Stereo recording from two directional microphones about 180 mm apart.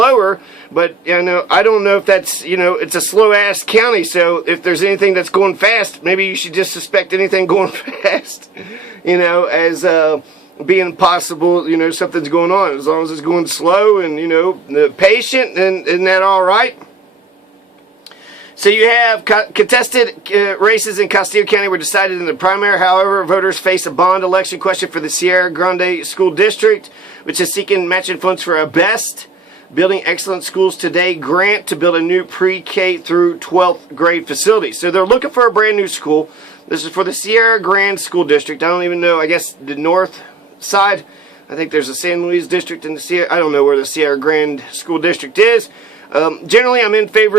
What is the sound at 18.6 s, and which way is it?
Speech, 10° left (ahead or behind).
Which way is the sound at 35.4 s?
20° left (ahead or behind).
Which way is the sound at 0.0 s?
Centre (ahead or behind).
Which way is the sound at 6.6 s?
5° left (ahead or behind).